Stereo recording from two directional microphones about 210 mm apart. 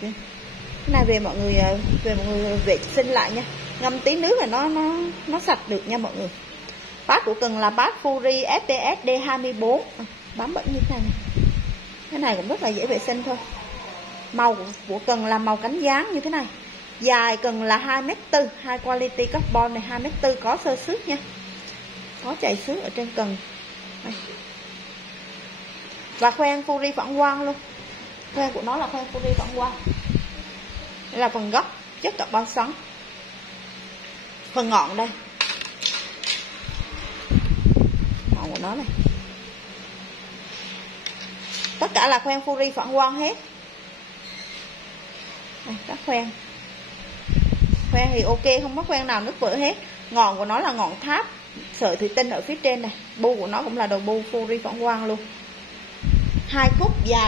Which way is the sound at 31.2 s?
5° right (ahead or behind).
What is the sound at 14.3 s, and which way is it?
A woman's voice, 10° right (ahead or behind).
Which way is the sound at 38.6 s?
10° right (ahead or behind).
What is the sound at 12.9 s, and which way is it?
A woman's voice, 10° right (ahead or behind).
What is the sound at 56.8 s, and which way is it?
A woman's voice, 25° left (ahead or behind).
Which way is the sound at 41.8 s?
5° right (ahead or behind).